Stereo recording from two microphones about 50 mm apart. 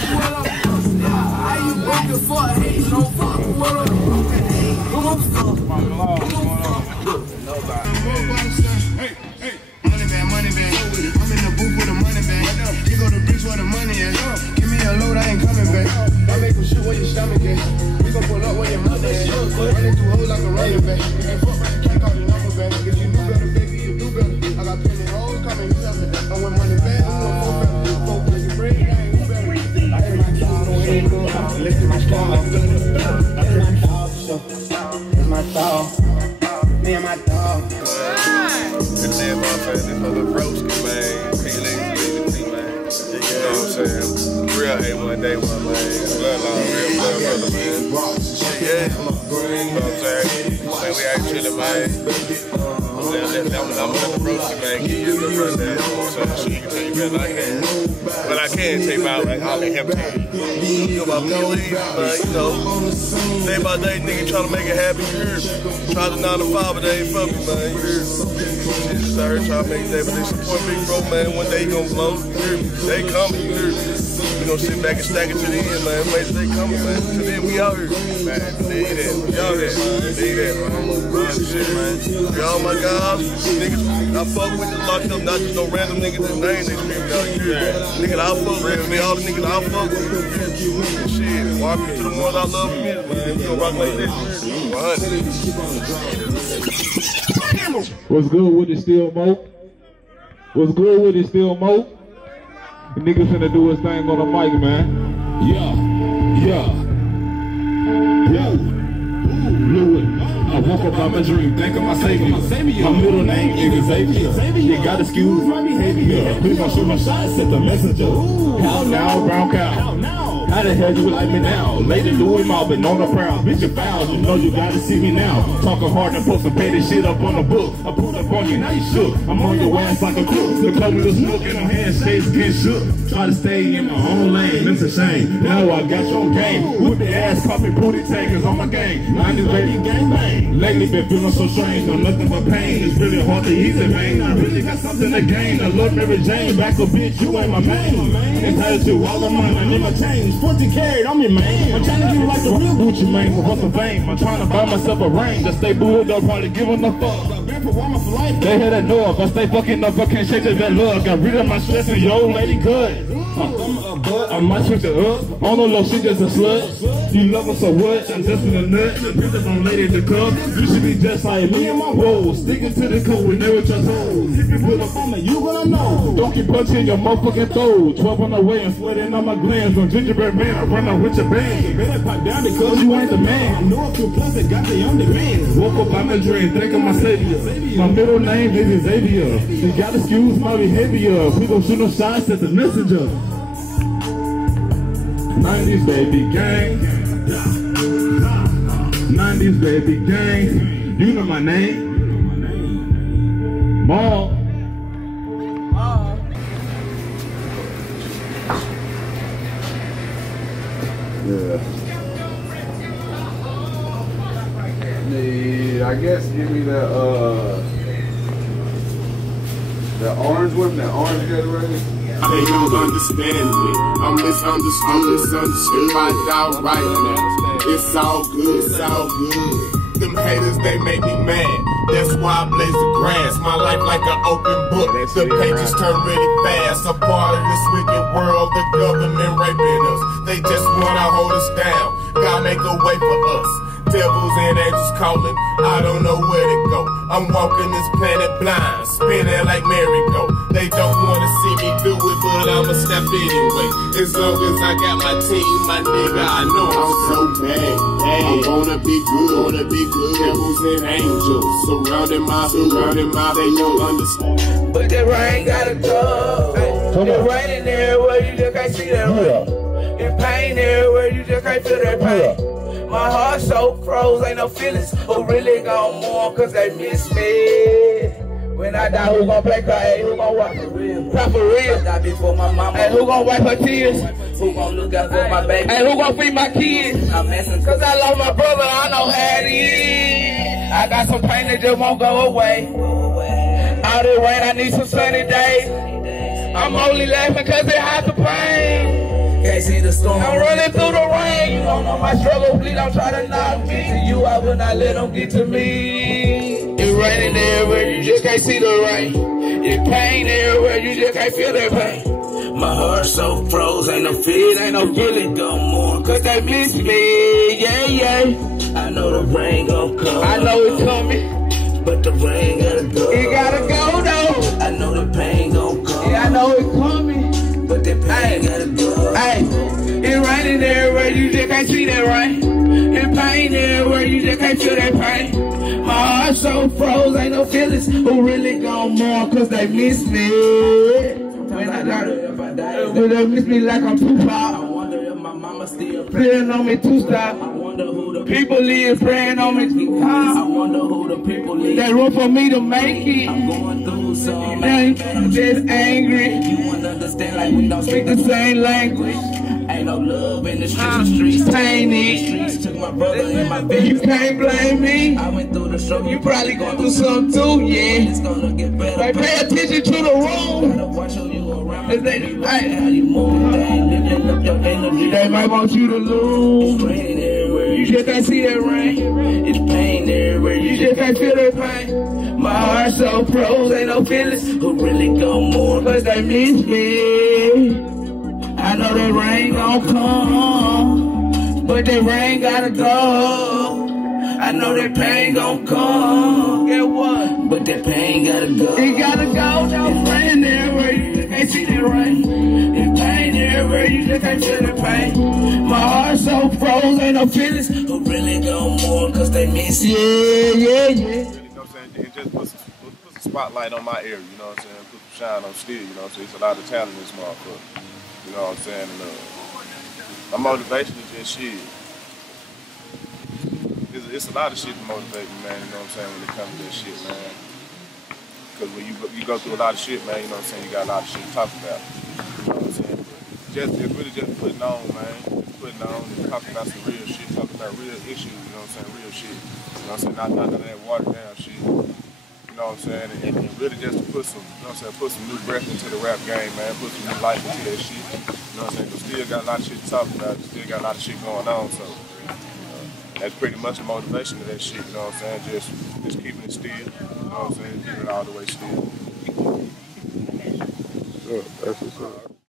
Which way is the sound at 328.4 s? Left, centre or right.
Centre.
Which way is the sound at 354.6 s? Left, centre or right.
Left.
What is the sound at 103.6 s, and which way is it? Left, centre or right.
Music, centre.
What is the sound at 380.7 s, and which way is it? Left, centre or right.
Chant, left.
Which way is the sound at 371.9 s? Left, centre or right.
Centre.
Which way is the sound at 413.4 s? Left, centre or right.
Centre.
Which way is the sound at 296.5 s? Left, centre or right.
Left.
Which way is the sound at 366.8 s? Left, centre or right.
Centre.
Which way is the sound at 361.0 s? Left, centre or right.
Left.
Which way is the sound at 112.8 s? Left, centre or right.
Centre.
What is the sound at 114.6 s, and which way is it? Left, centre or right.
A man's voice, left.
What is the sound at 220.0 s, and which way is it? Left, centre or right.
Speech, centre.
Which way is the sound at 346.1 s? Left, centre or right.
Centre.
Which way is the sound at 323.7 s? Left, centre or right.
Centre.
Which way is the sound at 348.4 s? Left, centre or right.
Left.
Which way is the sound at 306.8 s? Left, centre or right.
Left.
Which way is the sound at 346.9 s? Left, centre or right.
Centre.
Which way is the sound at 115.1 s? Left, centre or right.
Centre.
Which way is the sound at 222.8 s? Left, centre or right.
Right.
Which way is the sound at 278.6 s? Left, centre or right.
Centre.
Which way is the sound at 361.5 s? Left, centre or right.
Left.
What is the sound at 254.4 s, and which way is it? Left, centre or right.
Music, centre.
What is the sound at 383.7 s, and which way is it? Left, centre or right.
Music, left.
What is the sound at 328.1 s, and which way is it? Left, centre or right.
Music, centre.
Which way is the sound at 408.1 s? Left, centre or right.
Centre.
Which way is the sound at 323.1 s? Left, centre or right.
Centre.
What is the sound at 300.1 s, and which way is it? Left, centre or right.
Speech, centre.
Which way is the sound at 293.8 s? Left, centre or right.
Left.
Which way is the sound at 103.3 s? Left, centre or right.
Centre.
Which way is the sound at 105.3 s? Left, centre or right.
Centre.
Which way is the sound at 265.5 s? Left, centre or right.
Centre.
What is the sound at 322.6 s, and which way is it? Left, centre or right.
Music, centre.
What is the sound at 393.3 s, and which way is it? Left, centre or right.
Music, centre.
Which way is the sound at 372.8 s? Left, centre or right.
Left.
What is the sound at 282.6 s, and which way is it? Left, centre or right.
Music, centre.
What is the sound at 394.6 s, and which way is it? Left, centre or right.
Music, centre.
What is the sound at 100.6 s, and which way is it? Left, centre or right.
A man's voice, left.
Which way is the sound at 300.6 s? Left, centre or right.
Centre.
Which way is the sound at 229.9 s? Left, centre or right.
Left.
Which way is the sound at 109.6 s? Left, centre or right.
Centre.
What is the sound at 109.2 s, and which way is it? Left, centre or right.
Music, right.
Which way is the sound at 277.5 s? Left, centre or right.
Centre.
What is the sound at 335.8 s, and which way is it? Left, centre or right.
Music, left.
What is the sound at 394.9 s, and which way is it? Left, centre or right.
Music, left.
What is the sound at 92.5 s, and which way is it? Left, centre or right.
Music, centre.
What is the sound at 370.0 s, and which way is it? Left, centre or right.
Child singing, centre.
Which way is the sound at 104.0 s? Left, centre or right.
Left.